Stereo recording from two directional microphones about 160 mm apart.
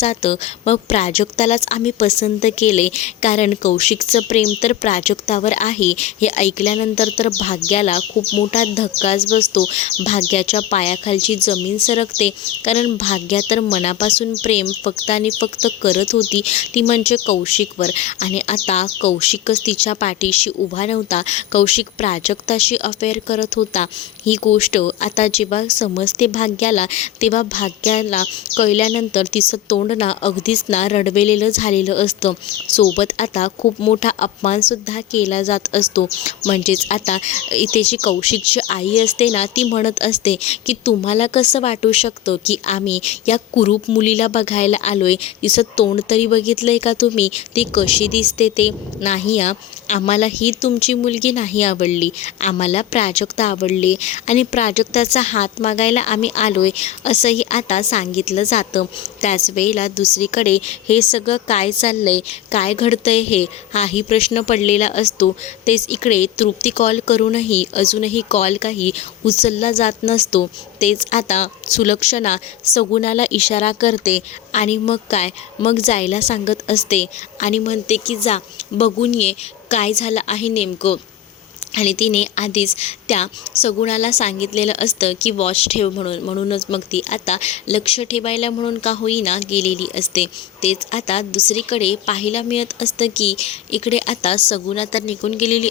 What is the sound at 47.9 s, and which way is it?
A woman's voice, 40° left (ahead or behind).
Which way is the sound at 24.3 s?
45° left (ahead or behind).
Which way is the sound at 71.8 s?
45° left (ahead or behind).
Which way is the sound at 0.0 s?
40° left (ahead or behind).